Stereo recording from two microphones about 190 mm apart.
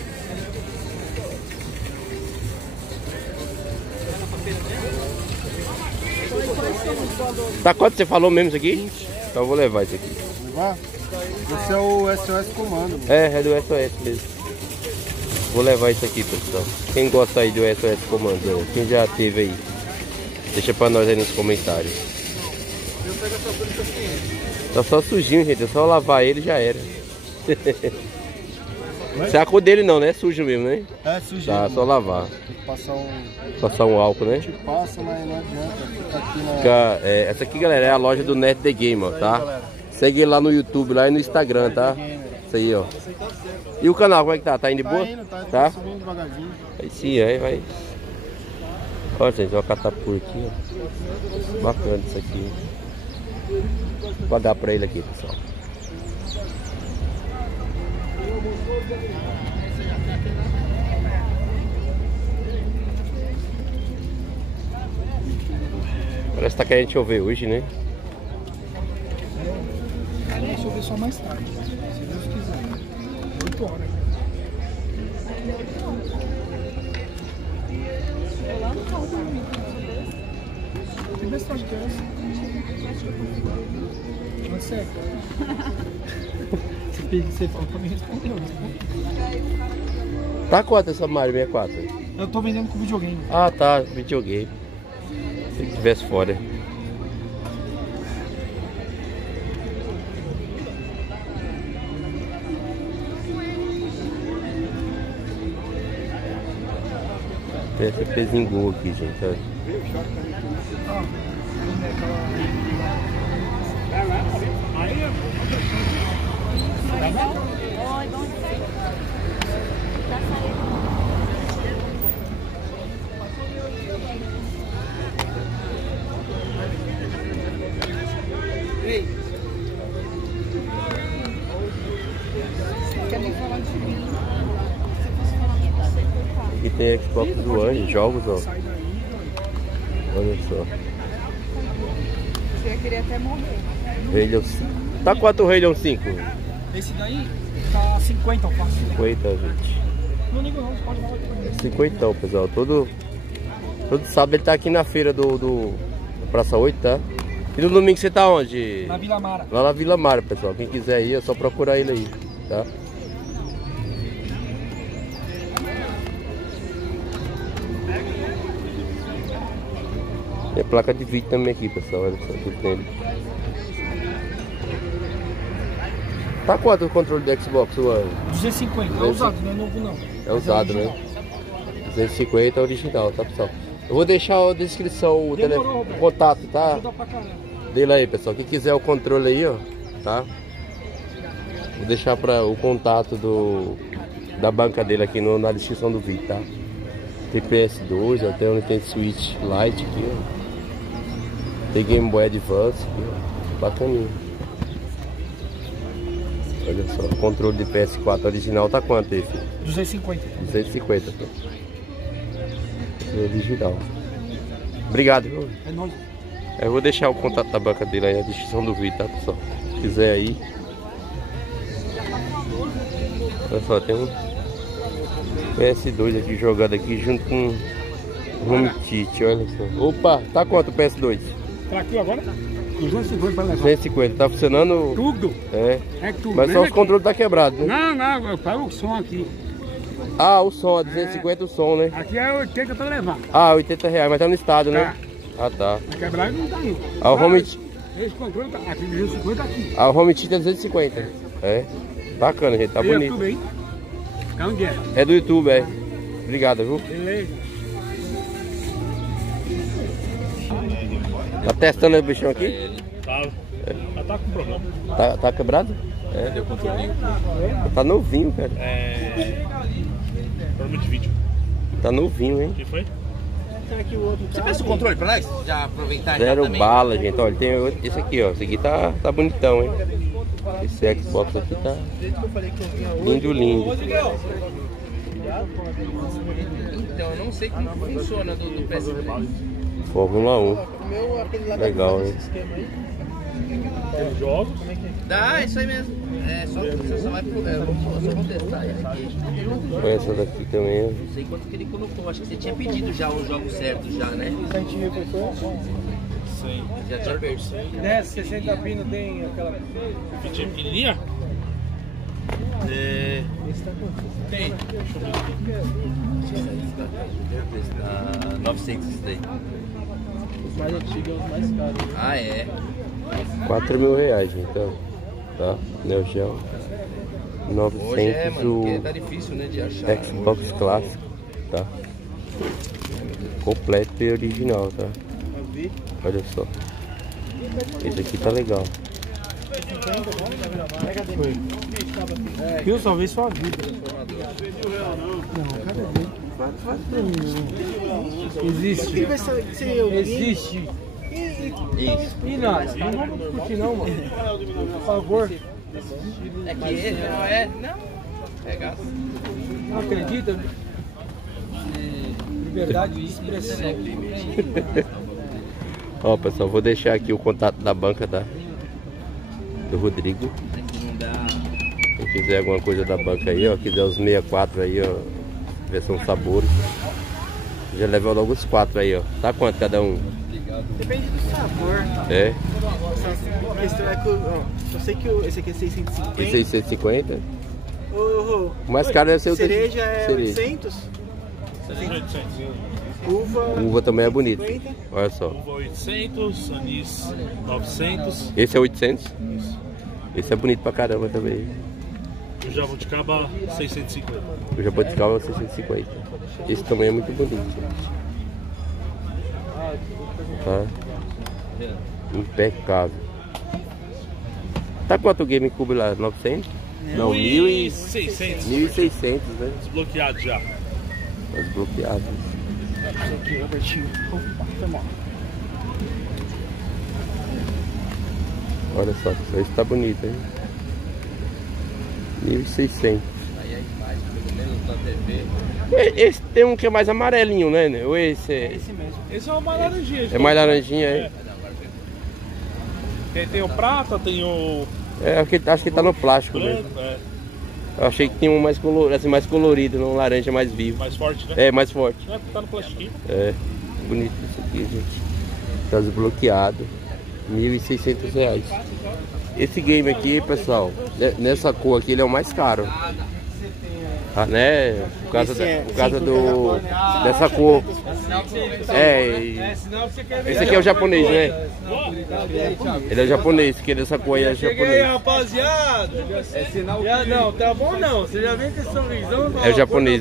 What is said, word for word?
Tá quanto você falou mesmo isso aqui? vinte. Então eu vou levar isso aqui. Levar? Esse é o S O S Comando. Mano. É, é do S O S mesmo. Vou levar isso aqui, pessoal. Quem gosta aí do S O S Comando, quem já teve aí, deixa pra nós aí nos comentários. Eu pego essa fruta aqui. Tá só sujinho, gente. É só lavar ele e já era. Não é a cor dele não, né? É sujo mesmo, né? É sujo. Tá, só lavar. Tem que passar um... Passar um álcool, né? A gente passa, mas não adianta. Fica aqui na... Fica, é, essa aqui, galera, é a loja do Neto The Game, ó, tá? Aí, segue lá no YouTube, lá e no Instagram, tá? Isso aí, ó. E o canal, como é que tá? Tá indo de boa? Tá indo, tá, tá? Tá subindo devagarzinho. Aí sim, aí vai... Olha, gente, ó, catapulta aqui, ó. Bacana isso aqui. Vou pagar pra ele aqui, pessoal. Parece que tá querendo chover hoje, né? Vai chover só mais tarde, se Deus quiser. oito horas. É lá no carro do amigo. Tem mensagem que é essa? Não sei. Você falou pra mim respondeu. Tá quanto essa Mario sessenta e quatro? Eu tô vendendo com videogame. Ah, tá, videogame. Se ele tivesse fora. Tem essa pezinho aqui, gente. Olha. Ei. Quer me falar de mim? Se eu fosse falar de você, coitado. E tem Xbox One, jogos, ó. Olha só. Eu queria até morrer. Radeon cinco. Tá quanto o Radeon cinco? Esse daí tá cinquenta, eu faço. cinquenta, gente. Não ligo não, você pode falar aqui. cinquenta, pessoal. Todo, todo sábado ele tá aqui na feira do, do Praça oito, tá? E no domingo você tá onde? Na Vila Mara. Lá na Vila Mara, pessoal. Quem quiser ir é só procurar ele aí, tá? Tem placa de vídeo também aqui, pessoal. Olha só, tudo nele. Tá quanto o controle do Xbox One? duzentos e cinquenta, é usado, não é novo não. É usado, né? duzentos e cinquenta é original, tá, pessoal? Eu vou deixar a descrição, o, tele... o contato, tá? Dele aí, pessoal. Quem quiser o controle aí, ó, tá? Vou deixar pra, o contato do, da banca dele aqui no, na descrição do vídeo, tá? Tem P S dois, até onde tem Switch Lite aqui, ó. Tem Game Boy Advance aqui, ó. Bacaninho. Olha só, o controle de P S quatro original tá quanto esse? duzentos e cinquenta. duzentos e cinquenta, tá? Original. Obrigado, viu? É nóis. Eu vou deixar o contato da banca dele aí na descrição do vídeo, tá, pessoal? Se quiser aí. Olha só, tem um P S dois aqui jogado aqui junto com o Home Kit, olha só. Opa, tá quanto o P S dois? Tá aqui agora? duzentos e cinquenta para levar. duzentos e cinquenta, tá funcionando? Tudo. É. É tudo. Mas só os controles tá quebrado, né? Não, não, eu pego o som aqui. Ah, o som, é duzentos e cinquenta é. O som, né? Aqui é oitenta para levar. Ah, oitenta reais, mas tá no estado, tá, né? Ah, tá. Quebrado não tá não. Ah, o Home, Esse controle tá aqui, duzentos e cinquenta aqui. A home theater é duzentos e cinquenta. É. Bacana, gente. Tá bonito. YouTube, hein? Onde é? É do YouTube, é. Obrigado, viu? Beleza. Tá testando o bichão aqui? Tá. É. Já tá com problema. Tá, tá quebrado? É. Deu controle. Tá novinho, cara. É. Problema de vídeo. Tá novinho, hein? O que foi? Você pensa o controle pra nós? Já aproveitar Zero já também. Bala, gente. Olha, tem esse aqui, ó. Esse aqui tá, tá bonitão, hein? Esse Xbox aqui tá lindo, lindo. Então, eu não sei como funciona do, do P S três. Fórmula um. Legal, hein? Jogos? Dá, isso aí mesmo. É só que você só vai pro. É, vamos testar essa aqui. Essa daqui também. Não sei quanto que ele colocou. Acho que você tinha pedido já os jogos certos, já, né? cem mil pessoas? Sim. Já tinha perdido. dez, sessenta pino tem aquela. Fitinha pequenininha? É. Tem. Ah, novecentos isso daí. Os mais antigos são os mais caros. Ah, é? quatro mil reais, então. Tá? Neo Geo. novecentos. Hoje é, mano, porque tá difícil, né, de achar. Xbox hoje clássico. Tá? Completo e original, tá? Olha só. Esse aqui tá legal. Eu salvei sua vida. Não, cadê? Existe. Existe. Isso. E nada, não vamos discutir não, mano. Por favor. É que ele não é. Não. Pegado. Não acredita? Liberdade de expressão. Ó, pessoal, vou deixar aqui o contato da banca da, do Rodrigo. Quem quiser alguma coisa da banca aí, ó, quiser os sessenta e quatro aí, ó, versão sabores. Já levou logo os quatro aí, ó. Tá quanto cada um? Depende do sabor. É? A questão é que eu, eu sei que esse aqui é seiscentos e cinquenta. E seiscentos e cinquenta? O mais caro deve ser o cereja é cereja. oitocentos. oitocentos. Uva, Uva também é bonito. Olha só. Uva oitocentos, anis novecentos. Esse é oitocentos? Isso. Esse é bonito pra caramba também. O jabuticaba seiscentos e cinquenta. O jabuticaba é seiscentos e cinquenta. Esse também é muito bonito. Tá? Impecável. Tá quanto o GameCube lá? novecentos? Não, mil e seiscentos. mil e seiscentos, né? Desbloqueado já. Desbloqueado. Olha só, esse tá bonito, hein? mil e seiscentos. Aí é demais, pelo menos na T V. Esse tem um que é mais amarelinho, né? Ou esse é... Esse mesmo. Esse é o mais laranjinha. É mais laranjinha, é? é. Tem, tem o prata, tem o... É, acho que, acho que tá no plástico branco, mesmo. É. Eu achei que tinha um mais, color, assim, mais colorido, um laranja mais vivo. Mais forte, né? É, mais forte. É, tá no plastiquinho. É, bonito isso aqui, gente. Tá desbloqueado. mil e seiscentos reais. Esse game aqui, pessoal, nessa cor aqui, ele é o mais caro. Tá, né? Por causa, da, por causa do... dessa cor. É, esse aqui é o japonês, né? Ele é japonês, que dessa cor aí é japonês. Cheguei aí, rapaziada! É sinal que... Não, tá bom não, você já vem com esse sorrisão. É o japonês.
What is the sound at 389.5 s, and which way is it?
Speech, 60° right (ahead or behind).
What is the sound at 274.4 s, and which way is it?
Speech, 15° left (ahead or behind).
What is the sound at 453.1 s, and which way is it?
Speech, 10° left (ahead or behind).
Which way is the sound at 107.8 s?
15° left (ahead or behind).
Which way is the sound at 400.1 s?
10° left (ahead or behind).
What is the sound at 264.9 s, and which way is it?
A man's voice, 20° left (ahead or behind).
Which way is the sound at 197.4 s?
20° left (ahead or behind).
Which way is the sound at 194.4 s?
15° left (ahead or behind).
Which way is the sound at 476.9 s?
50° right (ahead or behind).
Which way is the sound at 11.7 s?
25° right (ahead or behind).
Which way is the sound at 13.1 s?
10° left (ahead or behind).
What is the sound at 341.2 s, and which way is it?
Speech, 45° right (ahead or behind).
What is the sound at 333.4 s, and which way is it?
Speech, 15° left (ahead or behind).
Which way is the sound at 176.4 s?
20° left (ahead or behind).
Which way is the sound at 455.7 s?
15° left (ahead or behind).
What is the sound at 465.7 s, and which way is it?
Speech, 15° left (ahead or behind).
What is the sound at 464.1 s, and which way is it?
Speech, 5° left (ahead or behind).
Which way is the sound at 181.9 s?
20° left (ahead or behind).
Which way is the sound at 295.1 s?
50° left (ahead or behind).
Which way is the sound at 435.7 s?
Centre (ahead or behind).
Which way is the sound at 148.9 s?
15° left (ahead or behind).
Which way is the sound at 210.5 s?
15° left (ahead or behind).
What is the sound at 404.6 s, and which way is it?
Speech, 15° left (ahead or behind).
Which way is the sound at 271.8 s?
5° left (ahead or behind).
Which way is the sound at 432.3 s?
15° left (ahead or behind).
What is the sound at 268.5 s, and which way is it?
Speech, 50° left (ahead or behind).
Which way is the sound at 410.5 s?
10° left (ahead or behind).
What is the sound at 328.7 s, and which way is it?
Speech, 50° left (ahead or behind).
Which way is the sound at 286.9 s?
50° left (ahead or behind).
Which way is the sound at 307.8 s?
60° right (ahead or behind).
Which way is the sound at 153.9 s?
15° left (ahead or behind).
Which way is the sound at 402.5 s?
60° right (ahead or behind).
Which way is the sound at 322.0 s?
50° left (ahead or behind).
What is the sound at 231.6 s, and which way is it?
Speech, 45° left (ahead or behind).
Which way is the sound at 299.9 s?
20° left (ahead or behind).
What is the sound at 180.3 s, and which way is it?
Speech, 20° left (ahead or behind).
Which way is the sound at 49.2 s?
10° left (ahead or behind).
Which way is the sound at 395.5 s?
60° right (ahead or behind).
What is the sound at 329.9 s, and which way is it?
Speech, 15° left (ahead or behind).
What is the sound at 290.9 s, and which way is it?
Speech, 50° left (ahead or behind).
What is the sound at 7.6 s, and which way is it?
Speech, 5° left (ahead or behind).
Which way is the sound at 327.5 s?
15° left (ahead or behind).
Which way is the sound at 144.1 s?
15° left (ahead or behind).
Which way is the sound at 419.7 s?
60° right (ahead or behind).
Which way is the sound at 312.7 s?
60° right (ahead or behind).